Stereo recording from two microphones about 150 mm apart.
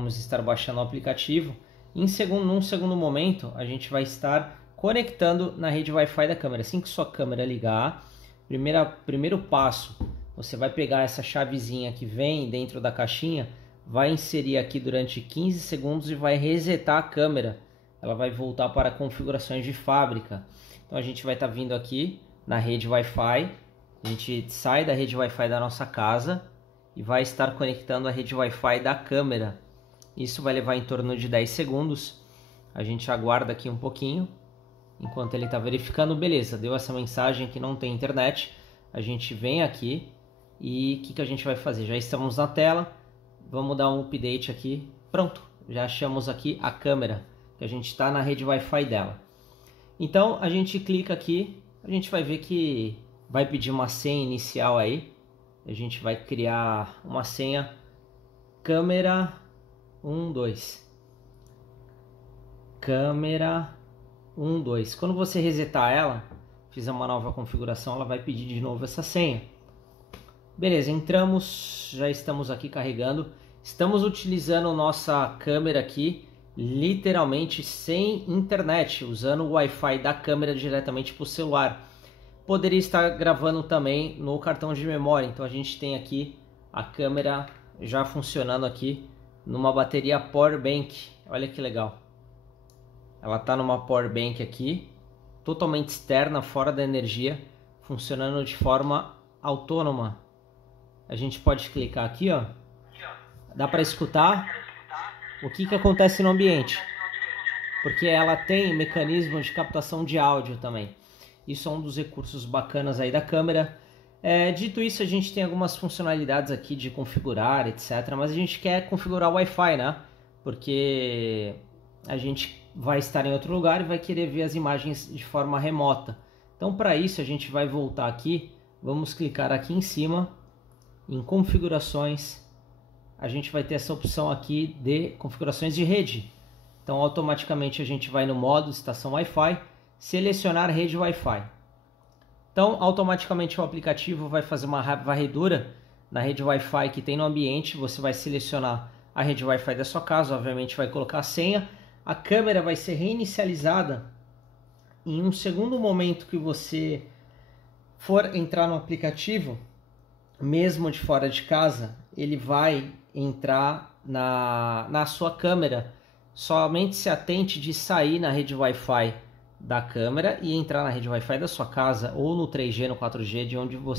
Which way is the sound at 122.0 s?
45° right (ahead or behind).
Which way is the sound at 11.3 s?
40° right (ahead or behind).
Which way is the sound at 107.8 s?
45° right (ahead or behind).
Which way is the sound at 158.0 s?
40° right (ahead or behind).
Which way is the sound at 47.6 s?
60° right (ahead or behind).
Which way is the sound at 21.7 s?
45° right (ahead or behind).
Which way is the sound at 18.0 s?
55° right (ahead or behind).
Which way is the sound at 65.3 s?
50° right (ahead or behind).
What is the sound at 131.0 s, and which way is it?
Speech, 60° right (ahead or behind).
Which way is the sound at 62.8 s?
50° right (ahead or behind).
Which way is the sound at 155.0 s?
60° right (ahead or behind).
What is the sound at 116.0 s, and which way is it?
Speech, 40° right (ahead or behind).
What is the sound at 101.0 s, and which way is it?
Speech, 40° right (ahead or behind).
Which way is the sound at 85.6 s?
40° right (ahead or behind).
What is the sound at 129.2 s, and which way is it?
Speech, 45° right (ahead or behind).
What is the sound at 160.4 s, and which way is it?
Speech, 50° right (ahead or behind).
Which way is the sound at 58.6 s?
50° right (ahead or behind).